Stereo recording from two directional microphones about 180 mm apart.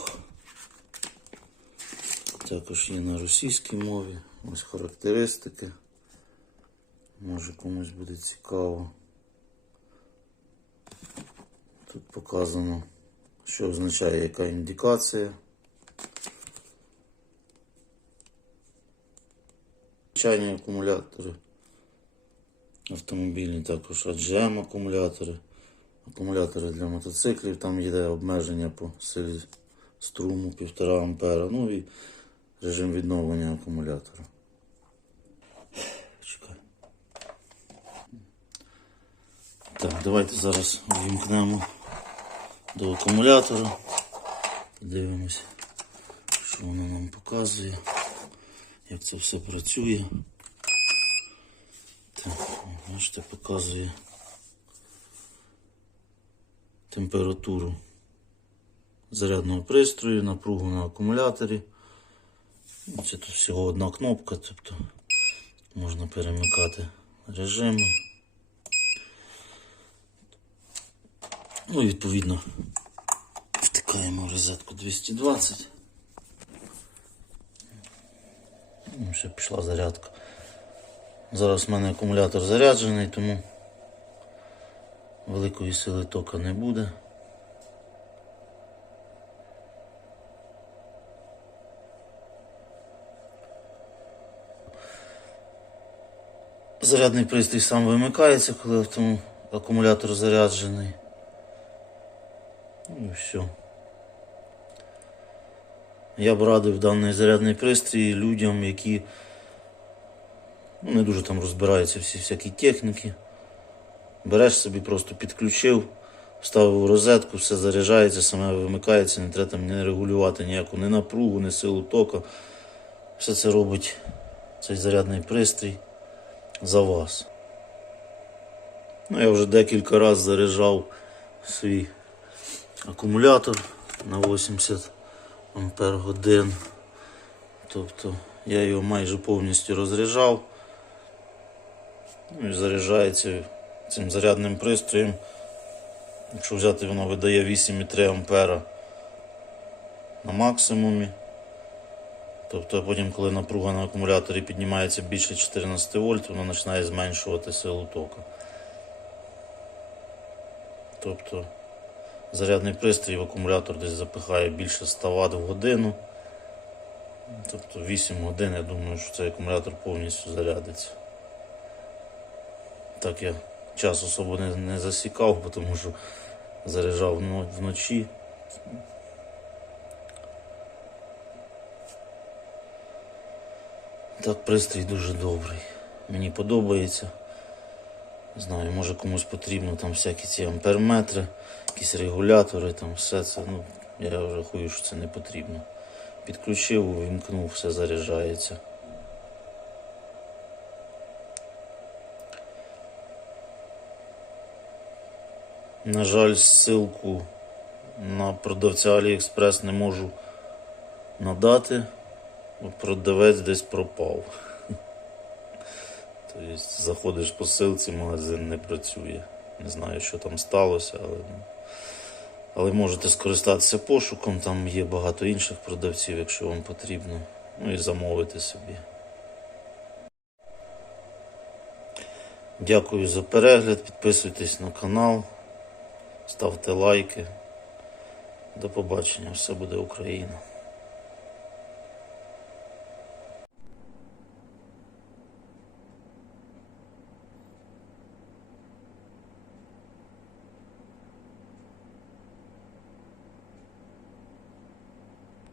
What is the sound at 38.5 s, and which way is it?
Tick, 25° right (ahead or behind).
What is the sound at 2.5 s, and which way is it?
Speech, 35° right (ahead or behind).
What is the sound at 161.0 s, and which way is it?
Speech, 10° right (ahead or behind).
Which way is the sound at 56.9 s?
35° right (ahead or behind).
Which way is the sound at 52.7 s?
45° right (ahead or behind).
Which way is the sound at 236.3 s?
10° right (ahead or behind).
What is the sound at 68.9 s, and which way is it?
Alarm clock, 35° right (ahead or behind).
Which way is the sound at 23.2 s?
35° right (ahead or behind).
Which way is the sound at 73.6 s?
50° right (ahead or behind).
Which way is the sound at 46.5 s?
60° right (ahead or behind).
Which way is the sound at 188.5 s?
5° right (ahead or behind).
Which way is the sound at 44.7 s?
55° right (ahead or behind).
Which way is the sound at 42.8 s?
35° right (ahead or behind).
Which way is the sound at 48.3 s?
50° right (ahead or behind).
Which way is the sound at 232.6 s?
10° right (ahead or behind).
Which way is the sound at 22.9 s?
35° right (ahead or behind).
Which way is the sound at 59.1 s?
35° right (ahead or behind).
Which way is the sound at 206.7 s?
10° right (ahead or behind).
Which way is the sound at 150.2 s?
Centre (ahead or behind).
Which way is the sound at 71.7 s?
30° right (ahead or behind).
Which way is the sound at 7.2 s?
15° right (ahead or behind).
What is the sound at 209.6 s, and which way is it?
Speech, 5° right (ahead or behind).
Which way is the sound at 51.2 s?
45° right (ahead or behind).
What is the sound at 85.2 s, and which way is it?
Speech, centre (ahead or behind).